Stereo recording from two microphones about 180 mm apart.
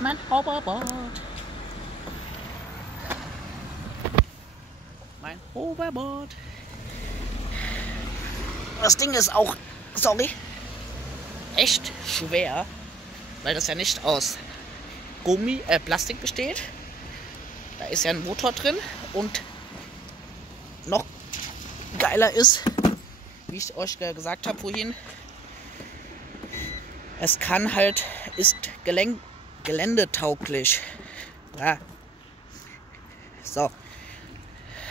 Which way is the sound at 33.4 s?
15° left (ahead or behind).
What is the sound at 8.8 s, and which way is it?
Speech, 20° left (ahead or behind).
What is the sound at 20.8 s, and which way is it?
Speech, 15° left (ahead or behind).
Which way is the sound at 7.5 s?
10° left (ahead or behind).